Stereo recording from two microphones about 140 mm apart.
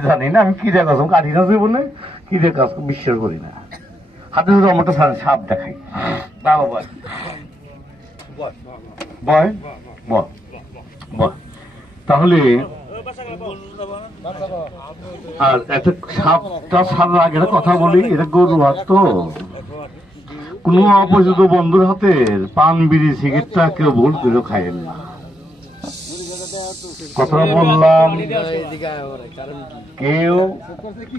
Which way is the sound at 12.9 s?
45° left (ahead or behind).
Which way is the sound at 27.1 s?
5° right (ahead or behind).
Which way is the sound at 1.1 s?
30° right (ahead or behind).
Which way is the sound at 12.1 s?
Centre (ahead or behind).